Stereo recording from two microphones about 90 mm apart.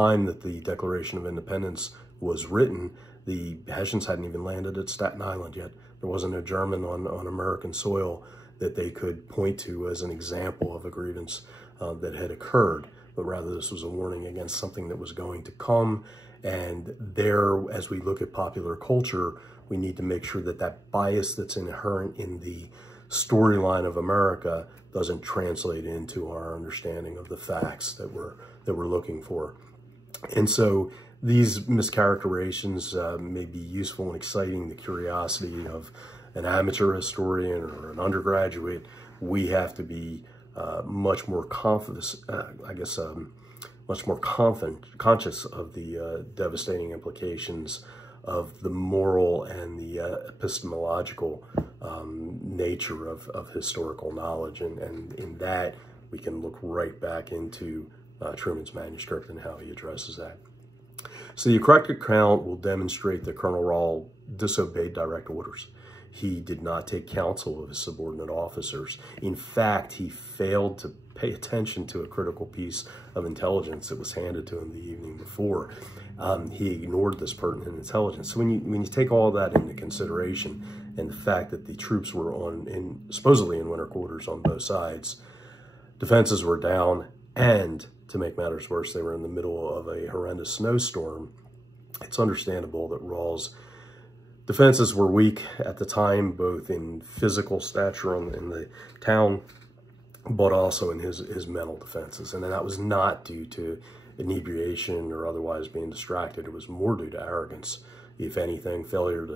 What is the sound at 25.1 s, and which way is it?
Speech, 30° left (ahead or behind).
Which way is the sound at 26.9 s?
10° left (ahead or behind).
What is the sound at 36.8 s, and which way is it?
Speech, 5° right (ahead or behind).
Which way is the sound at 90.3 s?
10° right (ahead or behind).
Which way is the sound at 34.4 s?
10° right (ahead or behind).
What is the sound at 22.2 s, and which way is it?
Speech, 30° left (ahead or behind).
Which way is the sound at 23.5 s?
10° right (ahead or behind).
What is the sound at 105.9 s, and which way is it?
Speech, 10° right (ahead or behind).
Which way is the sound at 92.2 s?
30° left (ahead or behind).